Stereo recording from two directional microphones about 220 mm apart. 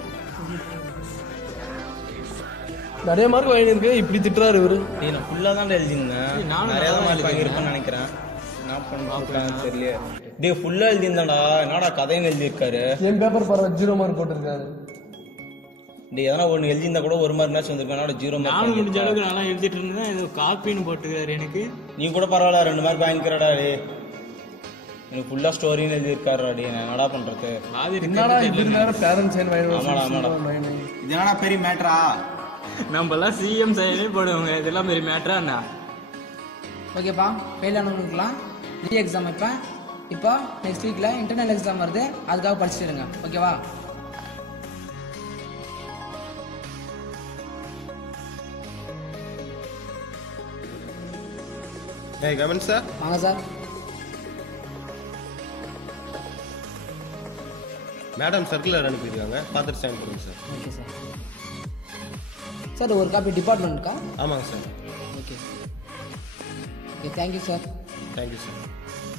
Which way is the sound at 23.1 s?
35° left (ahead or behind).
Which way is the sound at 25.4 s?
35° left (ahead or behind).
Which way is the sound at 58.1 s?
45° left (ahead or behind).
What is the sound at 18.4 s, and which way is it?
A man's voice, 25° left (ahead or behind).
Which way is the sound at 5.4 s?
45° left (ahead or behind).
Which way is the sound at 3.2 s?
30° left (ahead or behind).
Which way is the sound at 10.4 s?
45° left (ahead or behind).